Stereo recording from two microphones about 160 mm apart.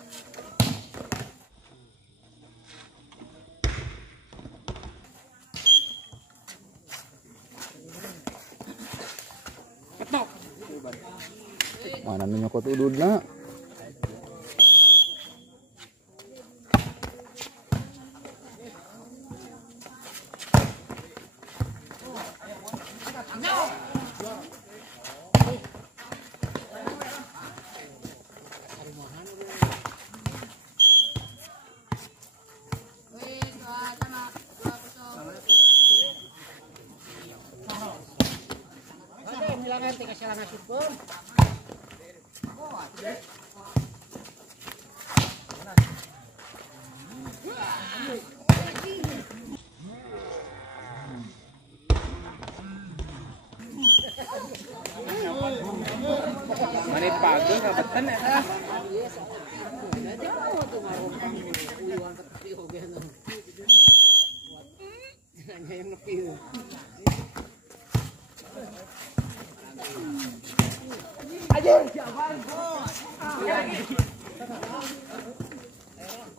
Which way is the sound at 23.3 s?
30° right (ahead or behind).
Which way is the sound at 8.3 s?
15° left (ahead or behind).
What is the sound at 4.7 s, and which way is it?
Basketball bounce, 30° left (ahead or behind).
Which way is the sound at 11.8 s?
25° right (ahead or behind).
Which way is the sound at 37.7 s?
25° left (ahead or behind).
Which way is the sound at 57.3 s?
65° right (ahead or behind).